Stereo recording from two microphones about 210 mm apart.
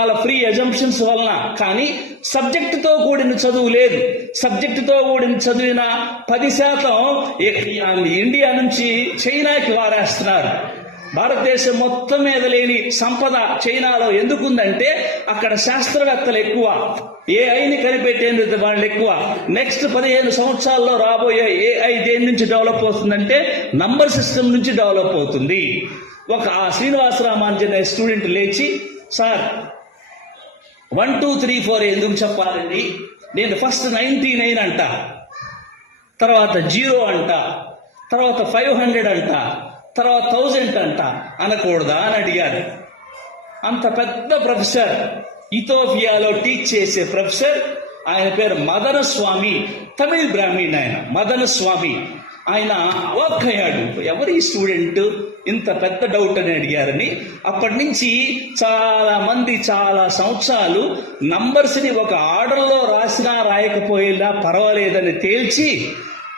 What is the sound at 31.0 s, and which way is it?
A man's voice, 35° right (ahead or behind).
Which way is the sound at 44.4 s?
35° right (ahead or behind).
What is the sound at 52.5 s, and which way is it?
A man's voice, 35° right (ahead or behind).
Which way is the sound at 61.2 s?
35° right (ahead or behind).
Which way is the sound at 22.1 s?
35° right (ahead or behind).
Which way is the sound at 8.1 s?
35° right (ahead or behind).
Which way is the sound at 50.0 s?
35° right (ahead or behind).